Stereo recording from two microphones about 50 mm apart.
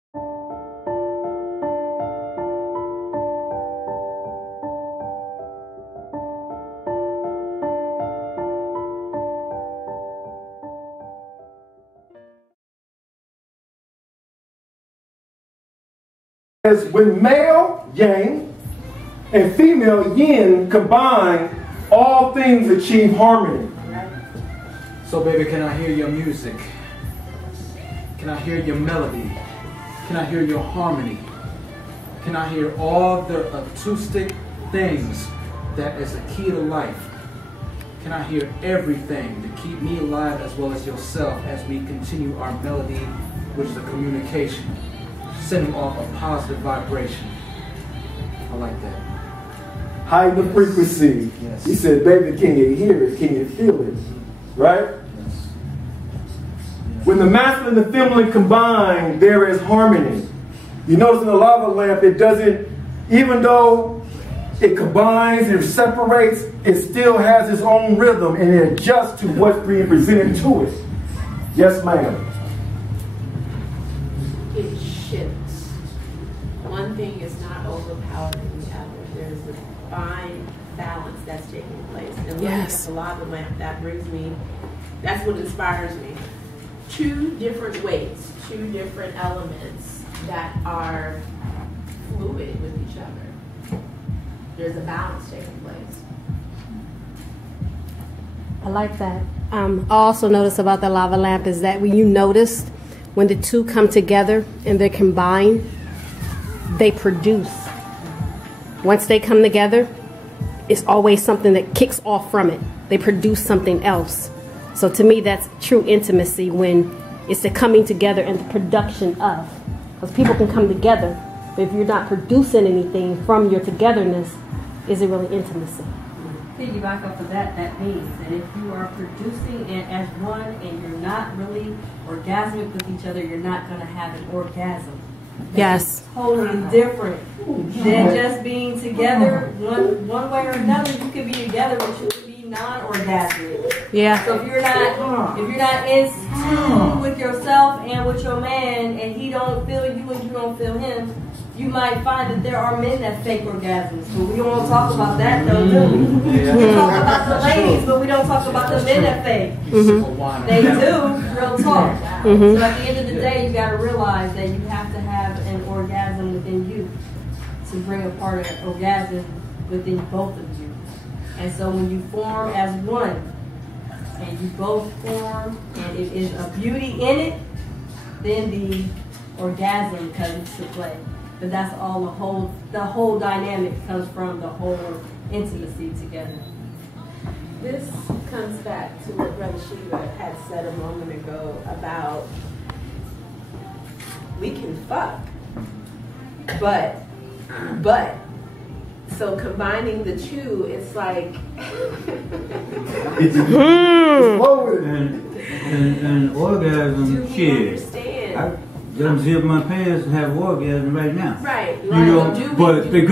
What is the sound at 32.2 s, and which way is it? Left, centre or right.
Speech, centre.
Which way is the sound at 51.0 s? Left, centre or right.
Centre.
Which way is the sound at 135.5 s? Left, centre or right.
Centre.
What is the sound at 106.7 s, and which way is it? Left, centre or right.
A woman's voice, centre.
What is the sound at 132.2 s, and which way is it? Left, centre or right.
Speech, centre.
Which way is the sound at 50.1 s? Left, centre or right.
Centre.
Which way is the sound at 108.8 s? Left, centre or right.
Centre.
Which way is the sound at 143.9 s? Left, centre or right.
Centre.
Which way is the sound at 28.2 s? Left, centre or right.
Centre.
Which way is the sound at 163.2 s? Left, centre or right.
Centre.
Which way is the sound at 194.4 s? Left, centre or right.
Centre.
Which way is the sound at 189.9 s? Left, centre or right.
Centre.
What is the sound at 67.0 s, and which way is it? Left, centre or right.
A man's voice, right.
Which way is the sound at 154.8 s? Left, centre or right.
Left.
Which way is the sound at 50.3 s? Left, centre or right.
Centre.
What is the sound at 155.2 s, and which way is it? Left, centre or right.
A woman's voice, centre.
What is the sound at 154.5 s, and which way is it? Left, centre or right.
Speech, centre.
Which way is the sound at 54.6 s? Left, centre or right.
Centre.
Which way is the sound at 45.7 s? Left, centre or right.
Centre.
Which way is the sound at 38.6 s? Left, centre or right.
Centre.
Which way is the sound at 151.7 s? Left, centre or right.
Centre.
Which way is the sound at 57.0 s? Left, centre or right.
Centre.